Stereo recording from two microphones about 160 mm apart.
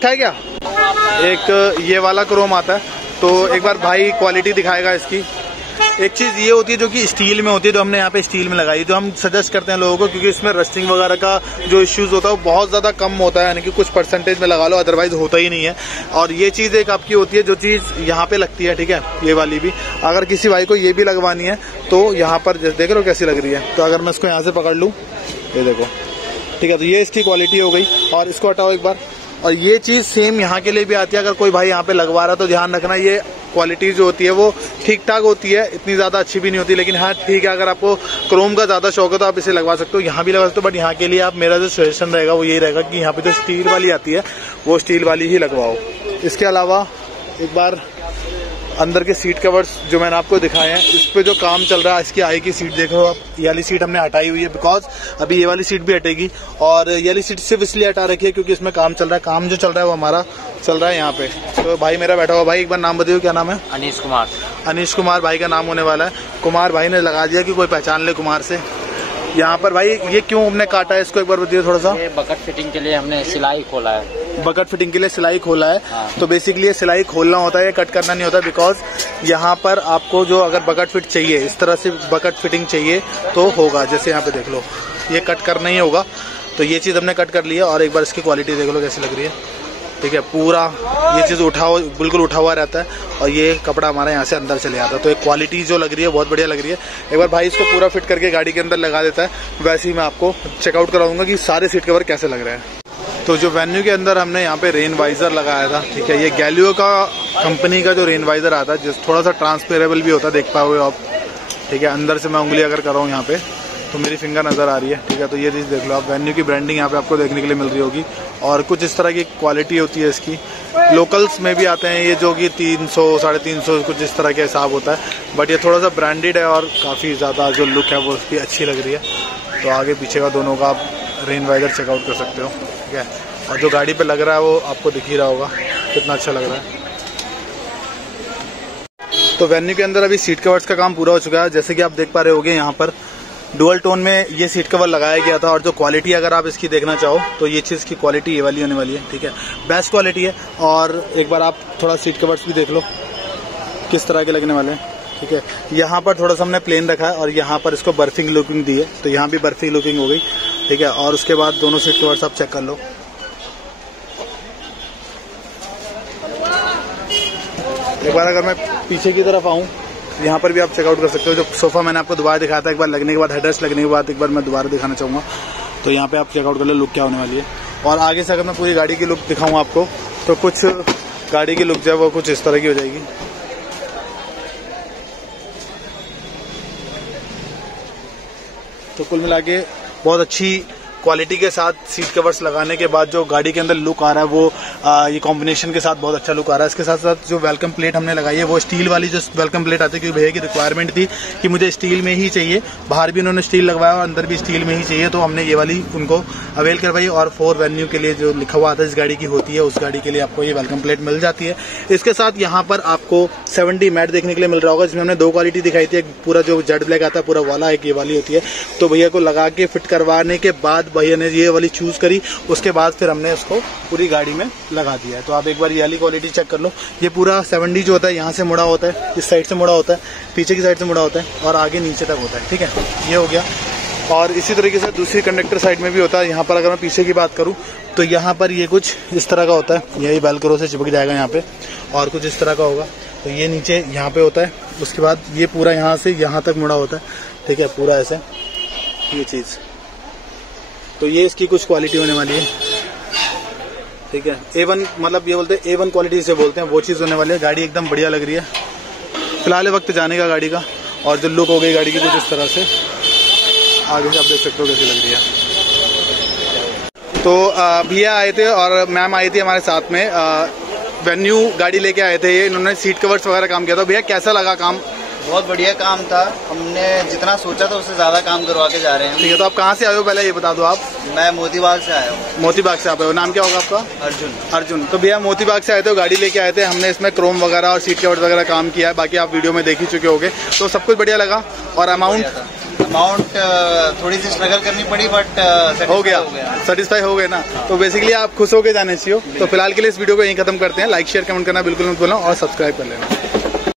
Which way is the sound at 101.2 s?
20° left (ahead or behind).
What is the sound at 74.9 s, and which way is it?
Speech, 25° left (ahead or behind).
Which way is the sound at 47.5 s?
55° left (ahead or behind).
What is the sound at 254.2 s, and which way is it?
A man's voice, 15° right (ahead or behind).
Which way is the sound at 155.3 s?
20° left (ahead or behind).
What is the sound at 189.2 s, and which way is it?
Speech, 35° left (ahead or behind).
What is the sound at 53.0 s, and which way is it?
A man's voice, 15° right (ahead or behind).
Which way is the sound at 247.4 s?
30° left (ahead or behind).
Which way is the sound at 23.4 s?
15° left (ahead or behind).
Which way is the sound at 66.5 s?
15° left (ahead or behind).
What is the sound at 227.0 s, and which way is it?
Speech, 10° right (ahead or behind).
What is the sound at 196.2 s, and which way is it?
Speech, 15° right (ahead or behind).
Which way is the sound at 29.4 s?
30° left (ahead or behind).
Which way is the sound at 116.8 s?
5° right (ahead or behind).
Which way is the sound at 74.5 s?
35° left (ahead or behind).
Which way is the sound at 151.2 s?
40° left (ahead or behind).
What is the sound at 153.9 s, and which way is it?
Speech, 35° left (ahead or behind).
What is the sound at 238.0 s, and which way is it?
Speech, centre (ahead or behind).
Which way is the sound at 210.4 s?
5° left (ahead or behind).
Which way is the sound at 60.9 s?
Centre (ahead or behind).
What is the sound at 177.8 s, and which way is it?
A man's voice, 25° left (ahead or behind).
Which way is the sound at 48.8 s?
15° left (ahead or behind).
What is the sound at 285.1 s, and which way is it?
Speech, 5° right (ahead or behind).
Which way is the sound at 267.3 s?
Centre (ahead or behind).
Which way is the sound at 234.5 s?
Centre (ahead or behind).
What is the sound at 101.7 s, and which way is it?
A man's voice, 10° left (ahead or behind).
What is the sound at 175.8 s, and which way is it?
Speech, 45° left (ahead or behind).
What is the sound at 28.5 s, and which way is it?
Speech, 40° left (ahead or behind).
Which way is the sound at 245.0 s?
20° left (ahead or behind).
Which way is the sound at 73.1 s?
25° right (ahead or behind).